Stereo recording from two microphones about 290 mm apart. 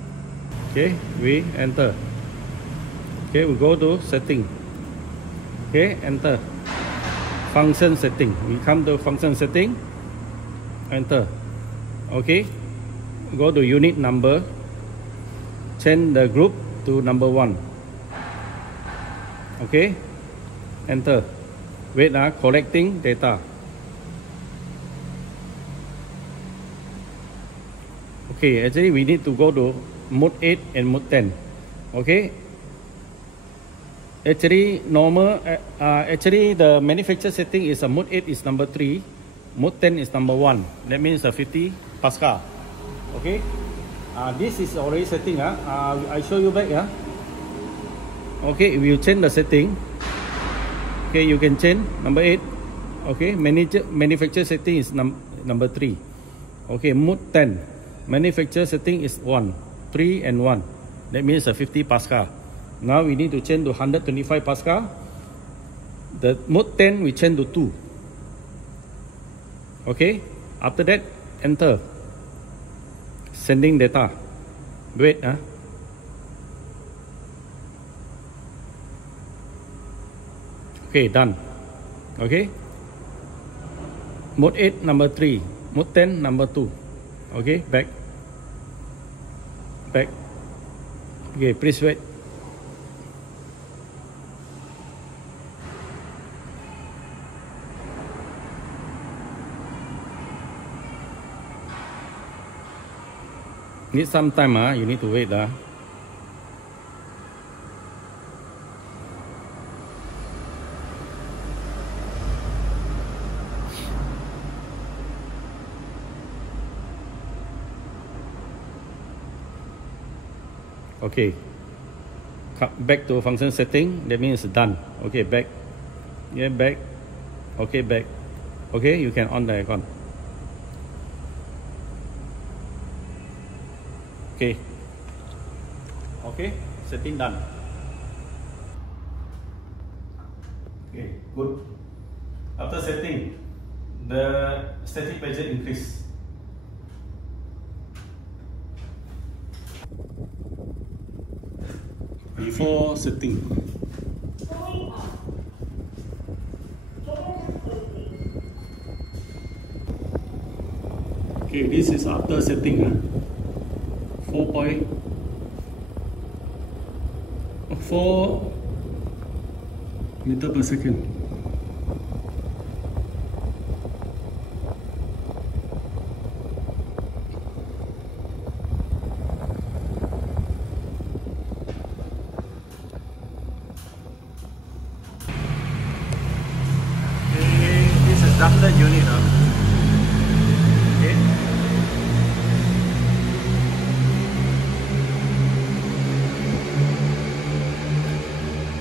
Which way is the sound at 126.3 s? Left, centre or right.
Right.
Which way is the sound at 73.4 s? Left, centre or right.
Right.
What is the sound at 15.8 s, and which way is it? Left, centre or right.
Speech, right.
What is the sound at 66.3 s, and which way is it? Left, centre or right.
A man's voice, right.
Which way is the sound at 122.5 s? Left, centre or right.
Right.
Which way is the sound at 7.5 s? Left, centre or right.
Right.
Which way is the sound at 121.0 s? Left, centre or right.
Right.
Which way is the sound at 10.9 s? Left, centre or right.
Right.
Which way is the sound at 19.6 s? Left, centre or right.
Right.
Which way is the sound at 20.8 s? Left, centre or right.
Right.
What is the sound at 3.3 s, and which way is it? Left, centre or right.
Speech, right.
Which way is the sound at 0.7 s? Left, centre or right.
Right.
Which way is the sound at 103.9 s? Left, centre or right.
Right.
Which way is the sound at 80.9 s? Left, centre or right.
Right.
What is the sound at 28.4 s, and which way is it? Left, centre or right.
Speech, right.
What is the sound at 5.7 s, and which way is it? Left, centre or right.
Speech, right.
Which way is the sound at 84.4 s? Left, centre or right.
Right.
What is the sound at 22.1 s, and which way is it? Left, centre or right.
Speech, right.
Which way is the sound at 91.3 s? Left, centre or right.
Right.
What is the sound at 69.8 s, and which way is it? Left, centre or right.
A man's voice, right.